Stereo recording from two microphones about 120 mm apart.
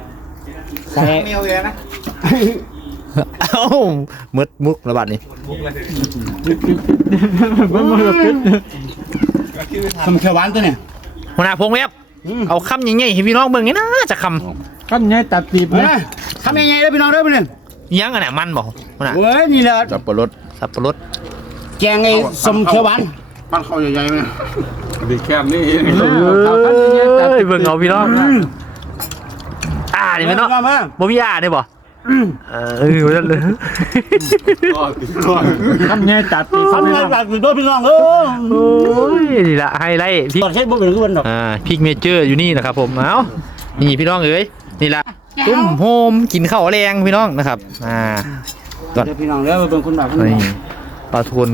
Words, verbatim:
ใส่เมลเลยนะเอ้ามืดมุกระบาดนี่คำเขียวหวานตัวเนี่ยหัวหน้าพงเว็บเอาคำใหญ่ๆให้พี่น้องเบิ่งนี่นะจะคำคำใหญ่ตัดตีบนะคำใหญ่ๆแล้วพี่น้องเด้อพี่น้องยังกันน่ะมันบ่หัวหน้าเว้ยนี่แหละสับปะรดสับปะรดแกงไอ้สมเขียวหวานบ้านเขาใหญ่ๆไหมดีแคบนี่เฮ้ยเบิ่งเอาพี่น้องอ่านี่พี่น้องบ่มีอ่าได้บ่เออเออนั่นเลยทำไงตัดทำไงตัดตัวพี่น้องเออโอ้ยนี่ละไฮไลท์พี่ใช้บ่เป็นทุกวันหรอกอ่าพริกเมเจอร์อยู่นี่นะครับผมเอ้านี่พี่น้องเอ้ยนี่ละตุ้มโฮมกินข้าวแรงพี่น้องนะครับอ่าพี่น้องแล้วเป็นคนแบบนี่ปลาทูน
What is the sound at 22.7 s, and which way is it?
A man's voice, 70° left (ahead or behind).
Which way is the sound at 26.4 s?
35° left (ahead or behind).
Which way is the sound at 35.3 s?
25° left (ahead or behind).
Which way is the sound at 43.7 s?
40° left (ahead or behind).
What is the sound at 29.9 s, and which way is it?
Speech, 5° left (ahead or behind).